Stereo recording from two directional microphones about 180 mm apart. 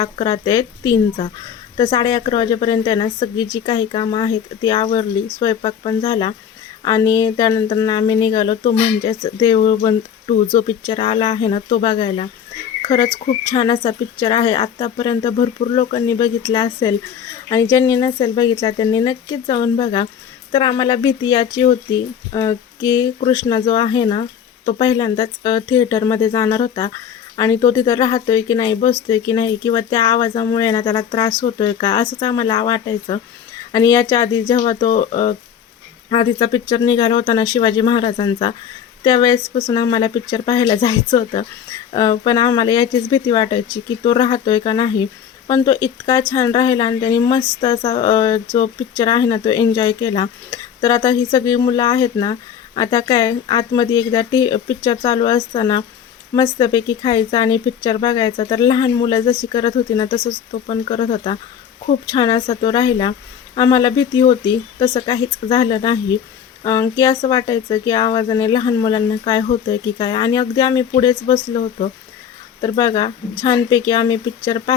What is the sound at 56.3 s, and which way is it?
Speech, 20° left (ahead or behind).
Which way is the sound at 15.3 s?
35° left (ahead or behind).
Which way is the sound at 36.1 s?
30° left (ahead or behind).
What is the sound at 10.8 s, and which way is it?
Speech, 30° left (ahead or behind).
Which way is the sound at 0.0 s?
25° left (ahead or behind).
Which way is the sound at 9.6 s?
35° left (ahead or behind).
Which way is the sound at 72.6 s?
20° left (ahead or behind).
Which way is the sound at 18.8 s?
20° left (ahead or behind).